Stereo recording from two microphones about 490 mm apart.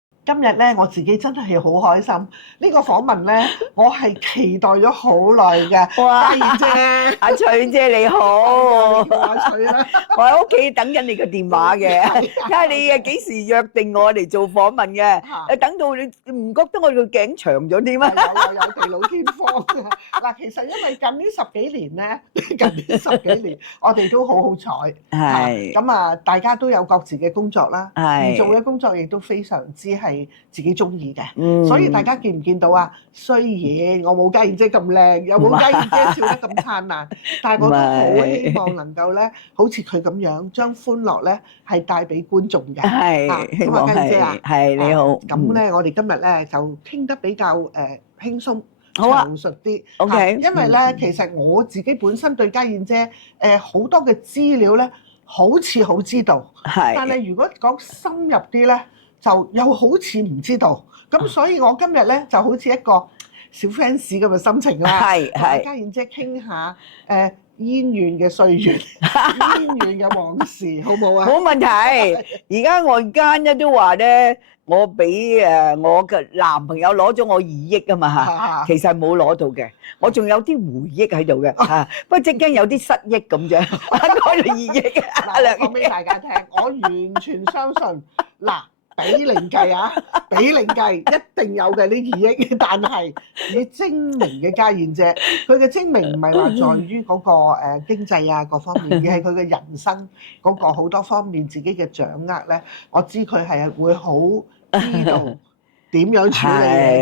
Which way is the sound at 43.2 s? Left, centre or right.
Right.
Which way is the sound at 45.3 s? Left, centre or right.
Right.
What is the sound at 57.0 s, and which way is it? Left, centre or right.
Speech, right.